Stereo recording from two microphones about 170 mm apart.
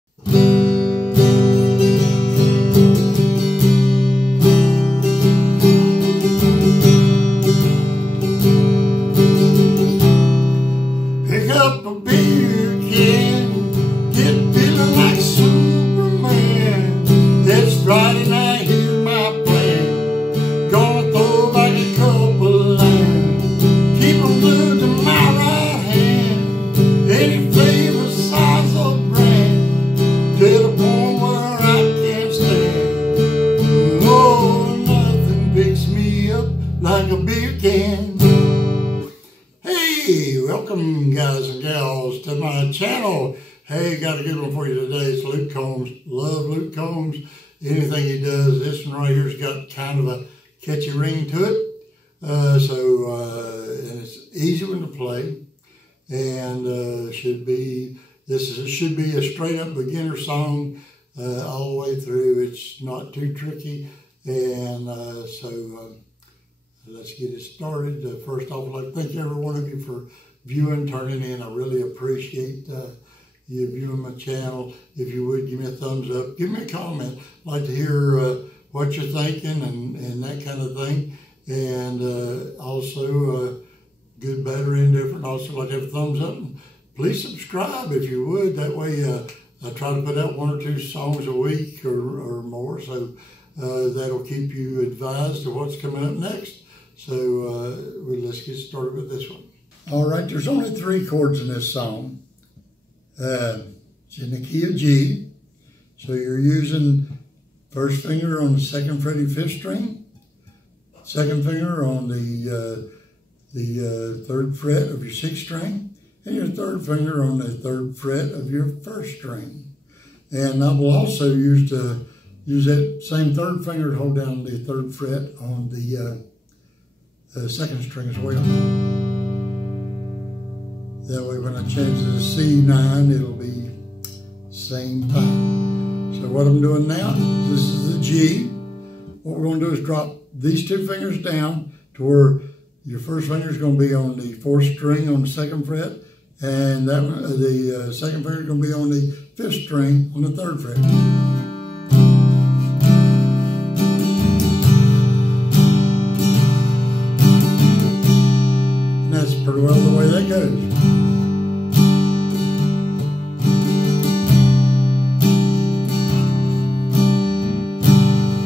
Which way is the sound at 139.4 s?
10° left (ahead or behind).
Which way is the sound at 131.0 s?
15° left (ahead or behind).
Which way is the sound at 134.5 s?
15° left (ahead or behind).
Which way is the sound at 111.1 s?
15° left (ahead or behind).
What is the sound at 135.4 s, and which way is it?
Guitar, 35° left (ahead or behind).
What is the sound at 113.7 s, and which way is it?
A man's voice, 15° left (ahead or behind).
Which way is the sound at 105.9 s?
15° left (ahead or behind).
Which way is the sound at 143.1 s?
15° left (ahead or behind).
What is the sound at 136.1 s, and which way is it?
Music, 15° left (ahead or behind).